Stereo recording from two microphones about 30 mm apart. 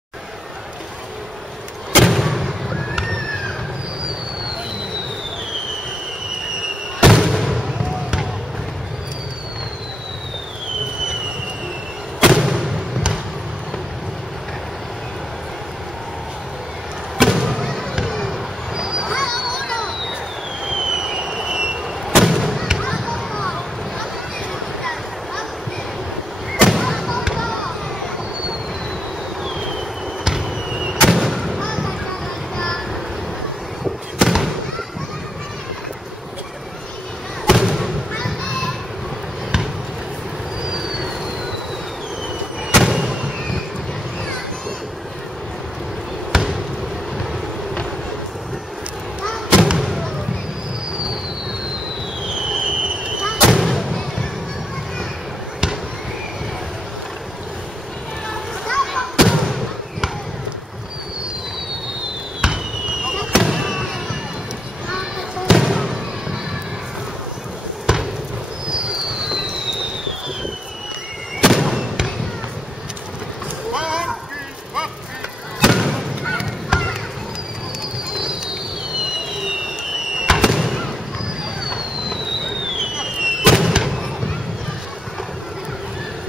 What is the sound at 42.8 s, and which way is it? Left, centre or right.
Thump, right.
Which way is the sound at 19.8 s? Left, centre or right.
Centre.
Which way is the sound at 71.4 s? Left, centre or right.
Centre.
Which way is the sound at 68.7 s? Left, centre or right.
Right.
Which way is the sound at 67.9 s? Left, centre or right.
Right.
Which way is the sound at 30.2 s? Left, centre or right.
Right.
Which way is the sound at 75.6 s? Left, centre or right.
Centre.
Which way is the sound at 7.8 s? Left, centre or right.
Right.